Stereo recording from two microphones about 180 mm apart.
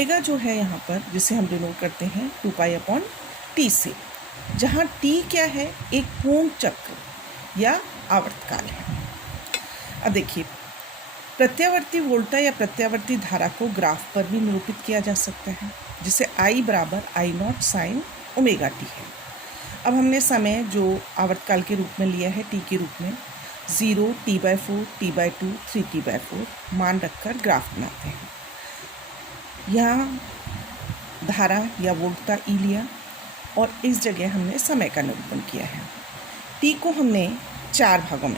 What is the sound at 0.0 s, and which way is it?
Speech, 50° right (ahead or behind).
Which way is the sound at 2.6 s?
45° right (ahead or behind).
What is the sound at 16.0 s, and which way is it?
Speech, 45° right (ahead or behind).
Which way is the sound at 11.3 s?
50° right (ahead or behind).